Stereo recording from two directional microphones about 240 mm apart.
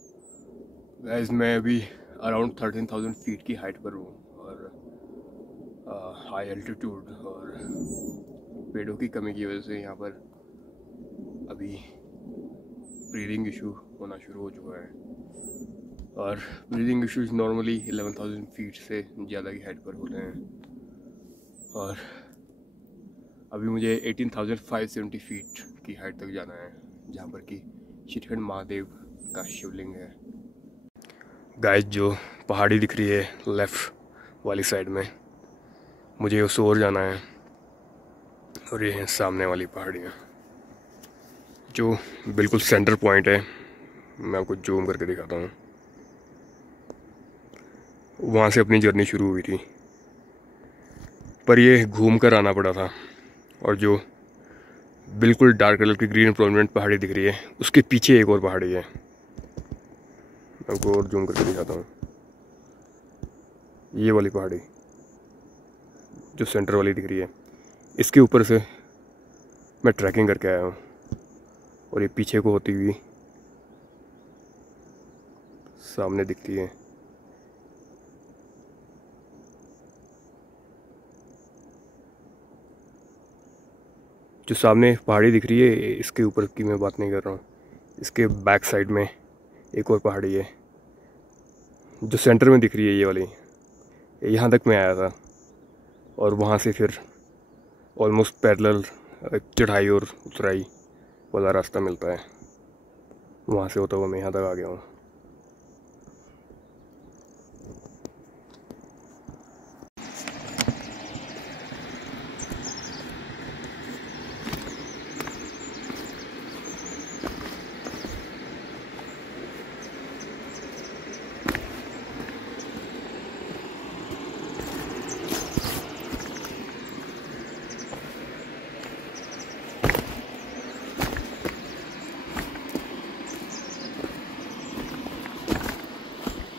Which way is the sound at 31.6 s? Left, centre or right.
Centre.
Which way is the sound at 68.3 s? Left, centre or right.
Centre.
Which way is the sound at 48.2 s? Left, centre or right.
Centre.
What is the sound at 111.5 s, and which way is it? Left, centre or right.
Vehicle, left.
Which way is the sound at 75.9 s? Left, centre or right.
Centre.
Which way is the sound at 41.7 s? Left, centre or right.
Centre.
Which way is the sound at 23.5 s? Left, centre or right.
Centre.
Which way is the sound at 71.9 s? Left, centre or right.
Centre.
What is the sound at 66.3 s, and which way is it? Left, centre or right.
Speech, centre.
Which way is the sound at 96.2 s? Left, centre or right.
Centre.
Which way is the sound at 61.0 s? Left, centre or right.
Centre.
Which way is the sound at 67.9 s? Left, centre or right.
Centre.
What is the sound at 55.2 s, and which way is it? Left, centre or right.
Speech, centre.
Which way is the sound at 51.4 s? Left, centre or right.
Centre.